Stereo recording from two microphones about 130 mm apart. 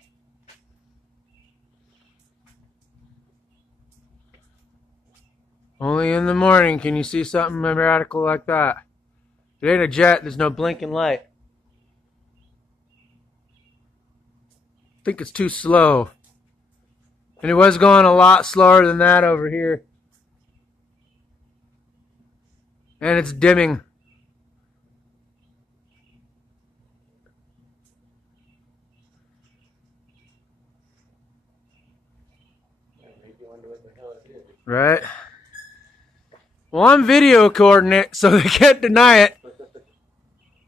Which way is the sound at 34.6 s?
20° left (ahead or behind).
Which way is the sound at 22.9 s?
10° left (ahead or behind).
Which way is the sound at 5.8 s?
5° left (ahead or behind).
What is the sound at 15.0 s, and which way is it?
Speech, 10° left (ahead or behind).